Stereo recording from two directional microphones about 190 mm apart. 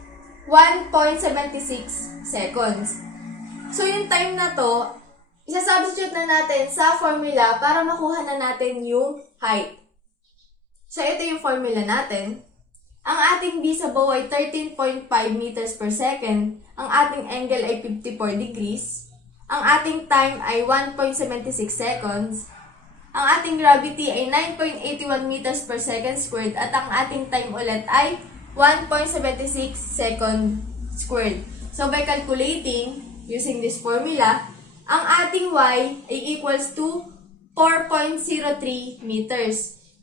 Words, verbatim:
one point seven six seconds. So, yung time na to, isa-substitute na natin sa formula para makuha na natin yung height. So, ito yung formula natin. Ang ating B sa bow ay thirteen point five meters per second. Ang ating angle ay fifty-four degrees. Ang ating time ay one point seven six seconds. Ang ating gravity ay nine point eight one meters per second squared. At ang ating time ulit ay one point seven six second squared. So, by calculating, using this formula, ang ating y ay equals to four point zero three meters.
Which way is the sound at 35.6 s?
15° right (ahead or behind).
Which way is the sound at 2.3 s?
15° right (ahead or behind).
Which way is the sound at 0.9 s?
15° right (ahead or behind).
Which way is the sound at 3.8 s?
15° right (ahead or behind).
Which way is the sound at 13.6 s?
10° right (ahead or behind).